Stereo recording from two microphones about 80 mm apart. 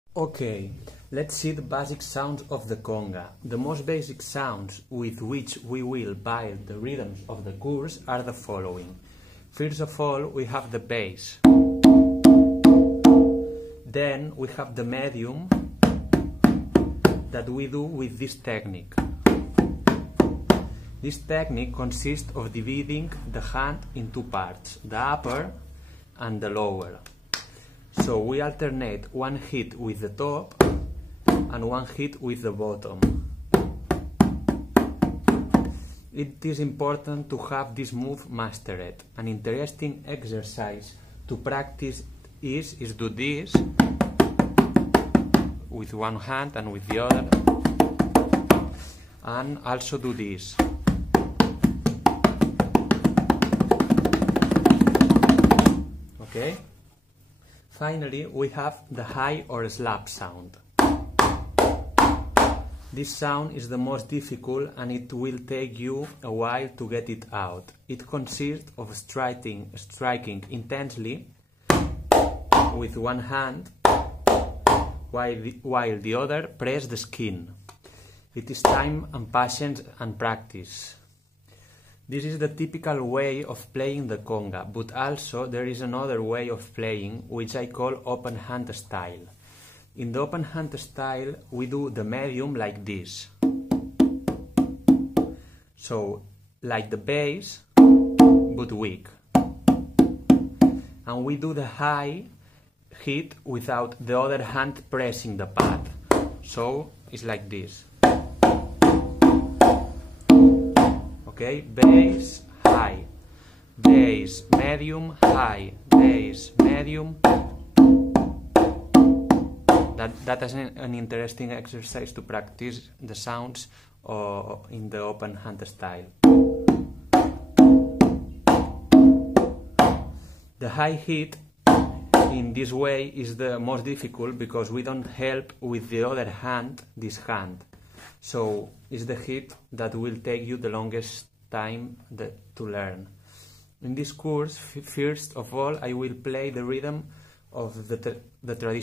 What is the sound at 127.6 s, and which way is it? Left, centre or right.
Wood block, centre.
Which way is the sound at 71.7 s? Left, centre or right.
Centre.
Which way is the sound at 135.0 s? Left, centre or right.
Centre.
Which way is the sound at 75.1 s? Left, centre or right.
Left.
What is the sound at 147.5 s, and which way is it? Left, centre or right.
Speech, left.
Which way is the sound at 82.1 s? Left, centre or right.
Left.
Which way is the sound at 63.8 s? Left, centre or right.
Left.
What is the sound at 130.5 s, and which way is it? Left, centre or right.
Speech, left.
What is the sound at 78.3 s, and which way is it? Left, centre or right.
Speech, left.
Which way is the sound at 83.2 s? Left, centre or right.
Centre.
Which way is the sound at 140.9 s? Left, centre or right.
Centre.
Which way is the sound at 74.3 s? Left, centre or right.
Centre.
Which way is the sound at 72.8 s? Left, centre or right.
Left.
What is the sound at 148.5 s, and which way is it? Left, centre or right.
Speech, left.